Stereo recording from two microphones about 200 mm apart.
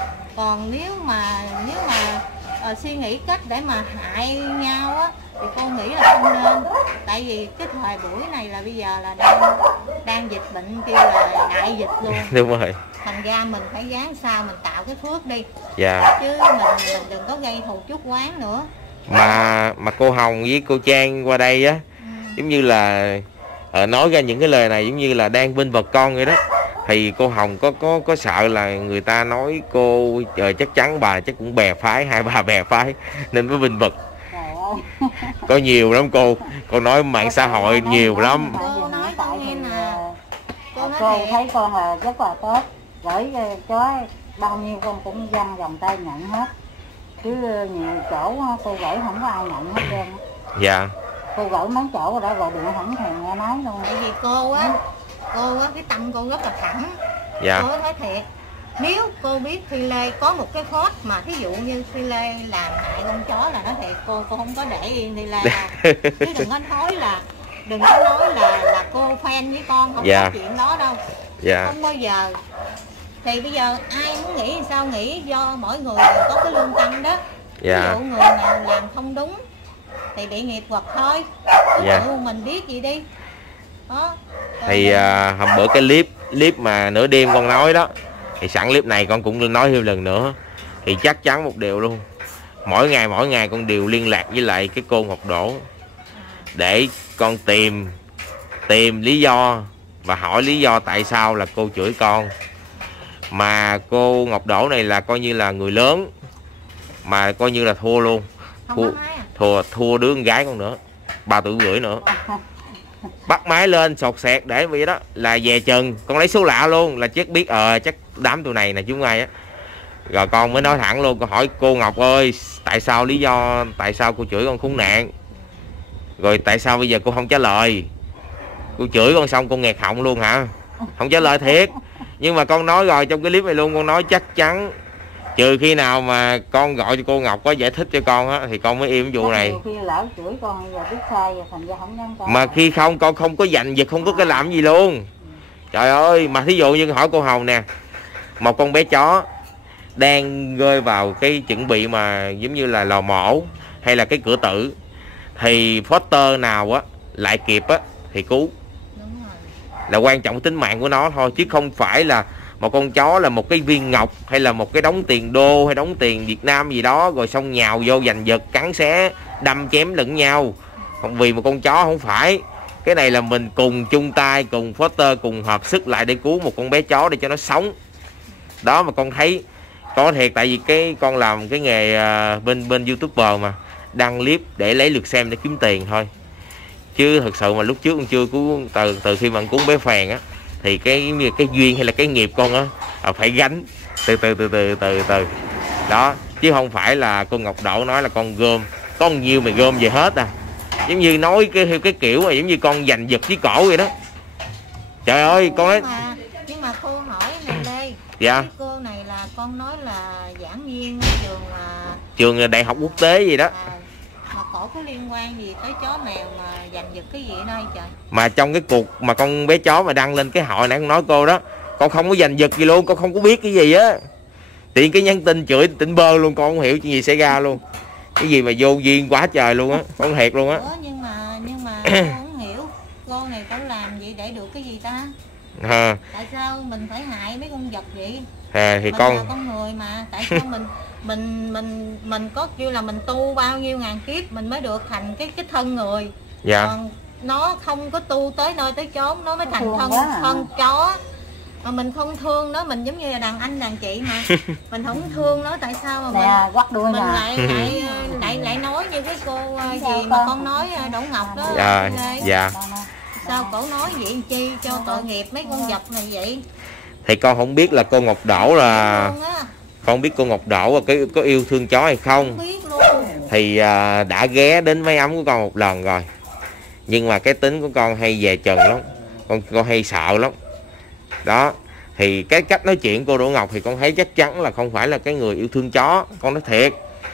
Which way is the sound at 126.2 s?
5° right (ahead or behind).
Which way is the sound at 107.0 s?
10° right (ahead or behind).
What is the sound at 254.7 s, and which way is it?
A woman's voice, 10° left (ahead or behind).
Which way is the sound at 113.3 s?
10° right (ahead or behind).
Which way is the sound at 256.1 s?
30° left (ahead or behind).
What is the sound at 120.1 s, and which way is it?
Speech, 5° right (ahead or behind).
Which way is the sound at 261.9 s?
10° right (ahead or behind).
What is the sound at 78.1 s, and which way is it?
A woman's voice, 30° right (ahead or behind).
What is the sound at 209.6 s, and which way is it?
A woman's voice, 35° right (ahead or behind).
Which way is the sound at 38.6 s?
40° right (ahead or behind).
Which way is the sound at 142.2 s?
5° right (ahead or behind).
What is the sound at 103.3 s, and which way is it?
A man's voice, 5° right (ahead or behind).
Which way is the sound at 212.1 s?
5° right (ahead or behind).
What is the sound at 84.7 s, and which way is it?
Speech, 5° right (ahead or behind).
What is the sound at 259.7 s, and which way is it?
A woman's voice, 10° right (ahead or behind).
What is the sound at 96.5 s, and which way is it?
A man's voice, 5° right (ahead or behind).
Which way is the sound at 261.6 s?
5° left (ahead or behind).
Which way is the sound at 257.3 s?
5° right (ahead or behind).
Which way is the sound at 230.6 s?
35° right (ahead or behind).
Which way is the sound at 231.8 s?
5° right (ahead or behind).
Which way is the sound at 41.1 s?
10° right (ahead or behind).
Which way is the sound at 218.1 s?
Centre (ahead or behind).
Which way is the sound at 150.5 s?
15° right (ahead or behind).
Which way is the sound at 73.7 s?
35° right (ahead or behind).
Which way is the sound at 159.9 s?
10° right (ahead or behind).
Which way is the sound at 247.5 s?
30° right (ahead or behind).